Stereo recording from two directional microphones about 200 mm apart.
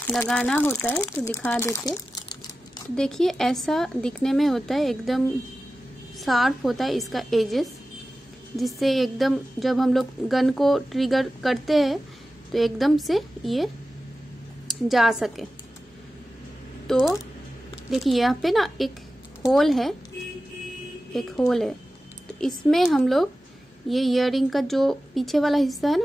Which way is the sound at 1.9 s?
20° left (ahead or behind).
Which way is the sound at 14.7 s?
Centre (ahead or behind).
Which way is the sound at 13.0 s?
Centre (ahead or behind).